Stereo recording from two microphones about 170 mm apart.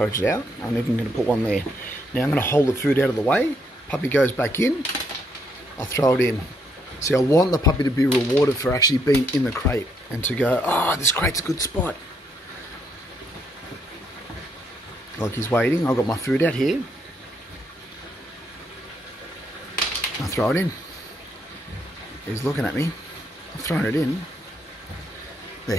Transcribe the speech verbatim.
it out. I'm even going to put one there. Now I'm going to hold the food out of the way. Puppy goes back in. I'll throw it in. See, I want the puppy to be rewarded for actually being in the crate and to go, oh, this crate's a good spot. Like he's waiting. I've got my food out here. I'll throw it in. He's looking at me. I've thrown it in. There.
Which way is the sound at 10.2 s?
10° left (ahead or behind).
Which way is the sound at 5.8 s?
20° left (ahead or behind).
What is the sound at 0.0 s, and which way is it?
Speech, 15° left (ahead or behind).